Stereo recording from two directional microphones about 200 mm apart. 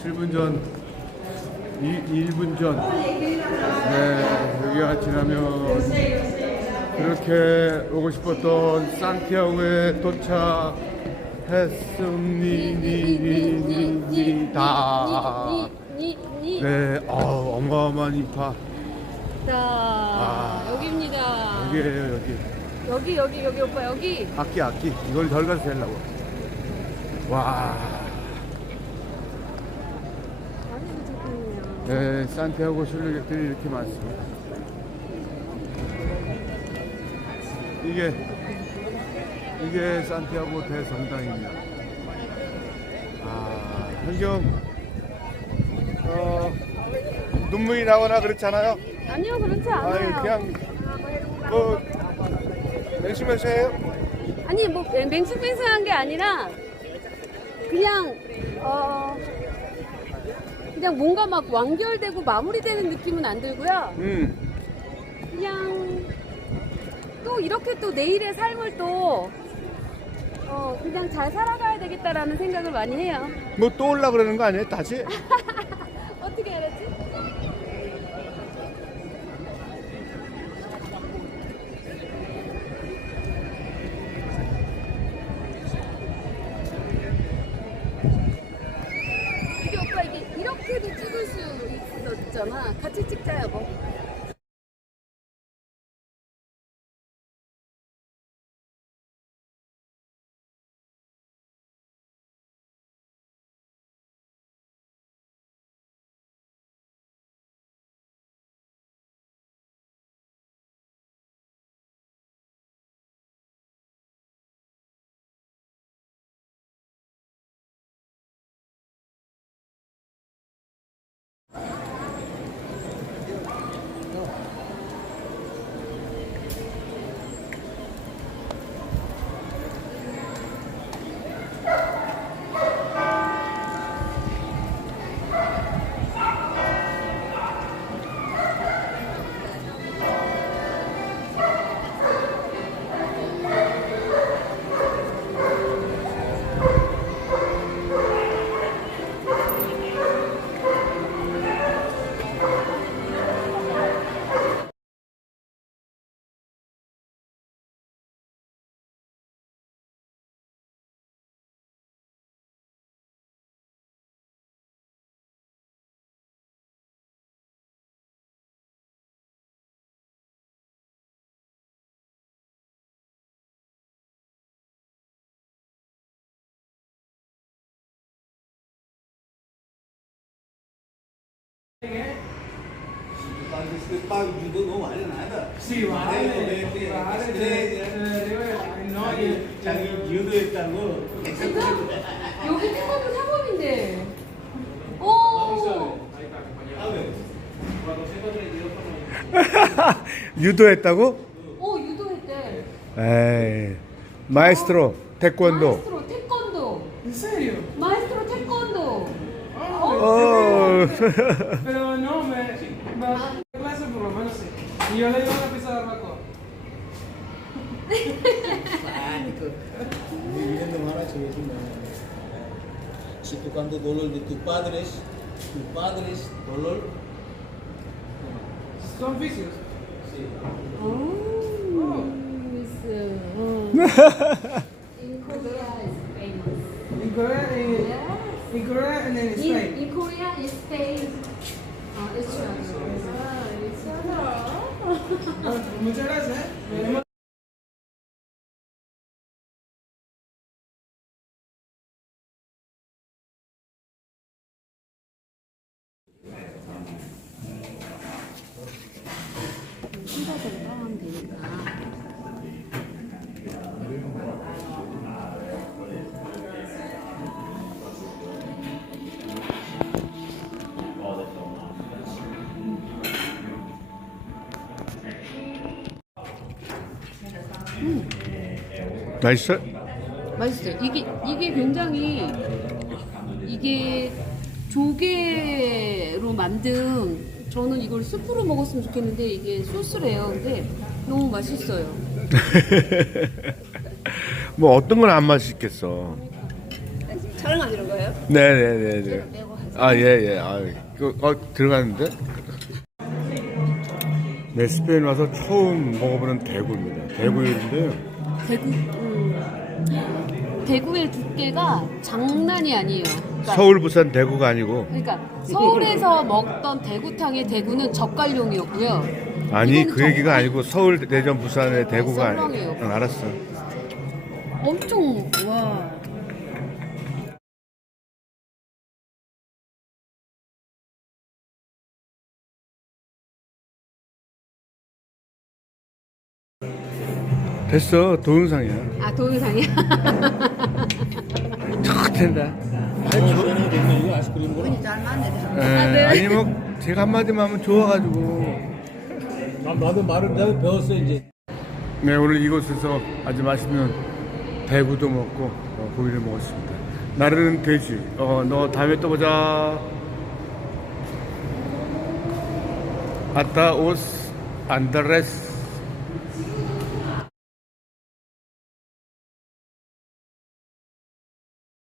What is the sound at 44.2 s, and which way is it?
Speech, centre (ahead or behind).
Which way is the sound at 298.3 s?
10° right (ahead or behind).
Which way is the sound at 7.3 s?
5° left (ahead or behind).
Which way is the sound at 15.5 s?
20° right (ahead or behind).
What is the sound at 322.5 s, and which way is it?
Speech, 25° right (ahead or behind).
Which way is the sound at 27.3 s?
10° left (ahead or behind).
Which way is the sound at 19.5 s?
40° right (ahead or behind).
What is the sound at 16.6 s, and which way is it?
Speech, 5° left (ahead or behind).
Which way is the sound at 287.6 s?
15° right (ahead or behind).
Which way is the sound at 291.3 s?
20° right (ahead or behind).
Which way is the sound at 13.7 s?
25° right (ahead or behind).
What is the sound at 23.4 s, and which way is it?
A man's voice, 5° right (ahead or behind).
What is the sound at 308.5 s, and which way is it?
Speech, 75° right (ahead or behind).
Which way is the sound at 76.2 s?
25° left (ahead or behind).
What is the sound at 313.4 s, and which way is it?
Speech, 5° left (ahead or behind).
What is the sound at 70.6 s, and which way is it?
A woman's voice, 15° right (ahead or behind).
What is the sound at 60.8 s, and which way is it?
A woman's voice, 15° right (ahead or behind).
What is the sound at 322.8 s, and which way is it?
Speech, centre (ahead or behind).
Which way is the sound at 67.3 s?
15° right (ahead or behind).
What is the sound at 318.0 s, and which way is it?
A man's voice, 15° right (ahead or behind).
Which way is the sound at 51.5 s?
Centre (ahead or behind).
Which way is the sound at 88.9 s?
50° right (ahead or behind).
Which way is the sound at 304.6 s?
10° right (ahead or behind).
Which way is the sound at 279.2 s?
10° right (ahead or behind).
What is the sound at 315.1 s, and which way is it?
A man's voice, 15° right (ahead or behind).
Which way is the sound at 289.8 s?
25° right (ahead or behind).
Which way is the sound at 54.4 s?
15° right (ahead or behind).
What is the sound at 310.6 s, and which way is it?
A man's voice, 10° right (ahead or behind).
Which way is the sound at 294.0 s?
10° right (ahead or behind).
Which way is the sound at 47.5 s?
Centre (ahead or behind).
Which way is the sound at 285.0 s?
45° right (ahead or behind).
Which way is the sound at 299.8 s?
25° right (ahead or behind).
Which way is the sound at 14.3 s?
5° left (ahead or behind).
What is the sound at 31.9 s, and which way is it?
Speech, 5° left (ahead or behind).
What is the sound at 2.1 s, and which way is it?
Speech, 5° left (ahead or behind).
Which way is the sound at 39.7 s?
5° left (ahead or behind).